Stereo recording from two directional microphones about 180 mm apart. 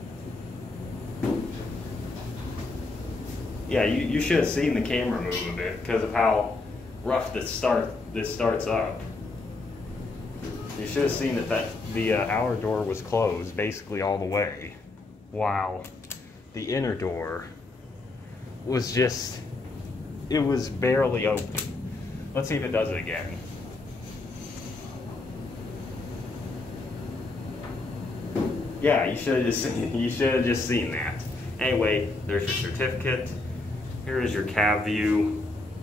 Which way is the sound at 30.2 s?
15° left (ahead or behind).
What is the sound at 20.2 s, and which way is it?
A man's voice, 20° left (ahead or behind).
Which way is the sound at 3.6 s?
5° left (ahead or behind).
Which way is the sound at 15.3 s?
Centre (ahead or behind).